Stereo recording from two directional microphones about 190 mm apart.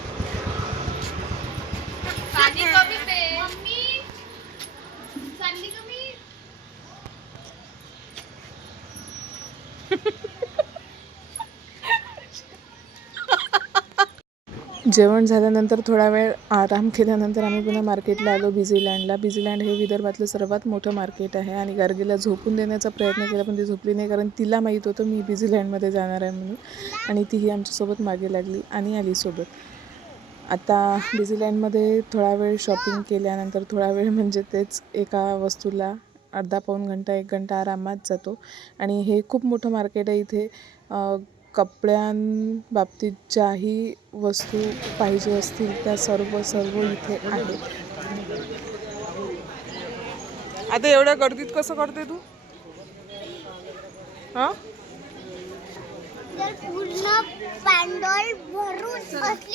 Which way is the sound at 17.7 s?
20° right (ahead or behind).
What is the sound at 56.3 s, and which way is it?
A child's voice, 30° left (ahead or behind).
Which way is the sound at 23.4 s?
25° right (ahead or behind).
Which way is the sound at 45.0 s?
15° right (ahead or behind).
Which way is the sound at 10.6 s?
5° right (ahead or behind).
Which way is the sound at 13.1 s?
10° right (ahead or behind).